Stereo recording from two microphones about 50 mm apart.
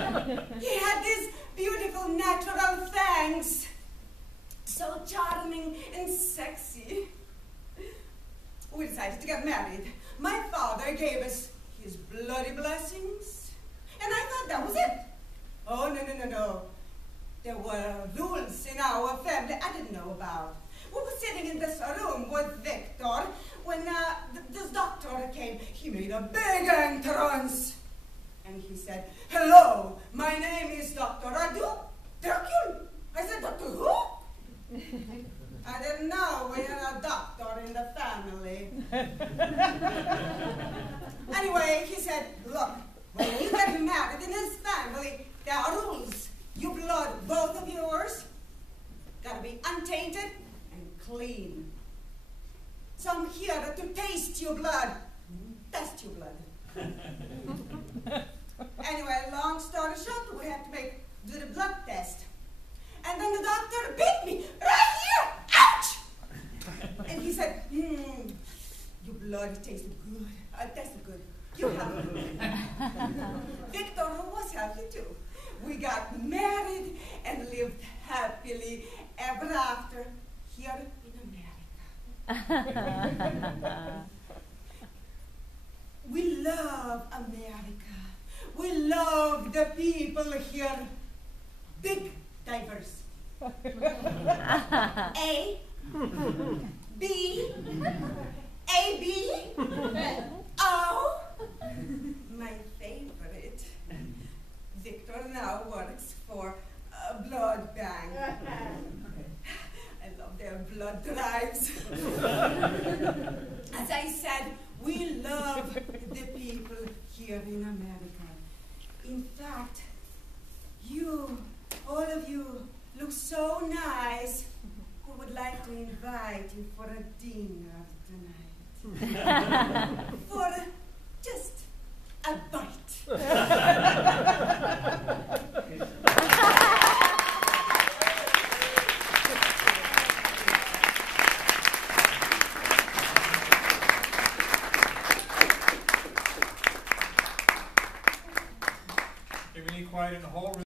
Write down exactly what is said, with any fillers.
He had these beautiful natural fangs. So charming and sexy. We decided to get married. My father gave us his bloody blessings. And I thought that was it. Oh, no, no, no, no. There were rules in our family I didn't know about. We were sitting in this room with Victor when uh, th this doctor came. He made a big entrance. And he said, "Hello, my name is Doctor Radu Dracul." I said, "Doctor who?" I didn't know we had a doctor in the family. Anyway, he said, "Look, when you get married in this family, there are rules. Your blood, both of yours, gotta be untainted and clean. So I'm here to taste your blood, test your blood." Anyway, long story short, we had to make do the blood test. And then the doctor bit me right here, ouch! And he said, hmm, your blood tasted good. Uh, tasted good. You have it. Victor was healthy too. We got married and lived happily ever after here in America. We love America. We love the people here. Big, diverse. A, B, A, B, O. My favorite. Victor now works for a blood bank. I love their blood drives. As I said, we love the people here in America. In fact, you, all of you, look so nice. We would like to invite you for a dinner tonight. For just a bite. Quiet in the whole room.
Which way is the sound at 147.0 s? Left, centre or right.
Left.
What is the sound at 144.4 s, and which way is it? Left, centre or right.
Applause, left.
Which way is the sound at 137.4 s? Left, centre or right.
Left.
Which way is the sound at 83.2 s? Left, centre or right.
Left.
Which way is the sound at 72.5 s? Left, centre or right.
Left.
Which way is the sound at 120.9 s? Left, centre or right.
Centre.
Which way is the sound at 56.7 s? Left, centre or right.
Left.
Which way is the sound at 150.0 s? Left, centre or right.
Centre.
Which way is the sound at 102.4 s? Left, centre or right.
Centre.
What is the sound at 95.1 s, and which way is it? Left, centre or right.
A child's voice, centre.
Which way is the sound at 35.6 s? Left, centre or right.
Centre.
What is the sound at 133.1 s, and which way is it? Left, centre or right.
Chuckle, centre.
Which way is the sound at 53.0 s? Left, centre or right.
Centre.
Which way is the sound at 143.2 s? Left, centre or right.
Left.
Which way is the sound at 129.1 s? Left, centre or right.
Left.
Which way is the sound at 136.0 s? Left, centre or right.
Left.